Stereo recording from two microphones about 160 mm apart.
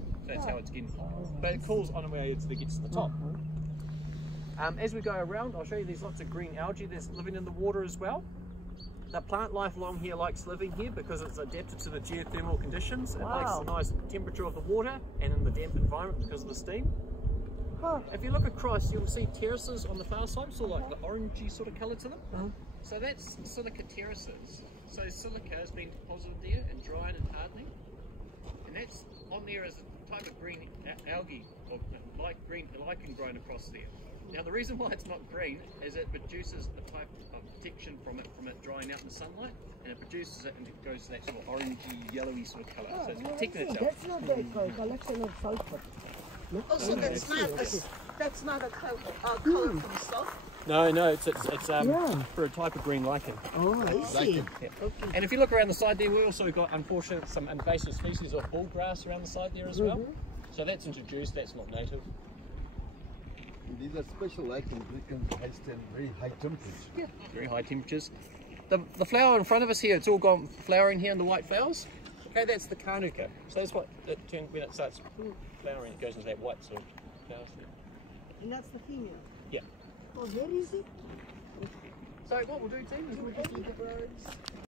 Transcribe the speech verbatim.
That's how it's getting hot. But it cools on the way until it gets to the top. Um, as we go around, I'll show you there's lots of green algae that's living in the water as well. The plant life along here likes living here because it's adapted to the geothermal conditions. It wow. likes the nice temperature of the water and in the damp environment because of the steam. Huh. If you look across, you'll see terraces on the far side, so like the orangey sort of colour to them. Uh-huh. So that's silica terraces. So silica has been deposited there and dried and hardening. And that's on there as a type of green algae, or light green lichen growing across there. Now the reason why it's not green is it produces a type of protection from it, from it drying out in the sunlight, and it produces it and it goes to that sort of orangey, yellowy sort of colour. Oh, so it's no, protecting itself. That's not a collection of sulphur. Oh, so that's not a, that's not a colour, uh, colour mm. from sulphur? No, no, it's it's, it's um, yeah. for a type of green lichen. Oh, I see. Yeah. Okay. And if you look around the side there, we also got, unfortunately, some invasive species of bullgrass around the side there as mm-hmm. well. So that's introduced, that's not native. These are special lichens that can withstand very high temperatures. Yeah, very high temperatures. The, the flower in front of us here, it's all gone flowering here in the white flowers. Okay, that's the Kanuka. So that's what it turns when it starts flowering, it goes into that white sort of flowers there. And that's the female? Yeah. Oh, very easy. So what we'll do, team, is we'll just leave the birds.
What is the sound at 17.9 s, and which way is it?
Speech, 20° right (ahead or behind).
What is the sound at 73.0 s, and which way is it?
Speech, 45° right (ahead or behind).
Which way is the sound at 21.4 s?
65° right (ahead or behind).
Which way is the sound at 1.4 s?
60° right (ahead or behind).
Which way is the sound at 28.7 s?
65° right (ahead or behind).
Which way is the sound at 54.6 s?
75° right (ahead or behind).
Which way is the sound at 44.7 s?
60° right (ahead or behind).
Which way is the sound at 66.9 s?
65° right (ahead or behind).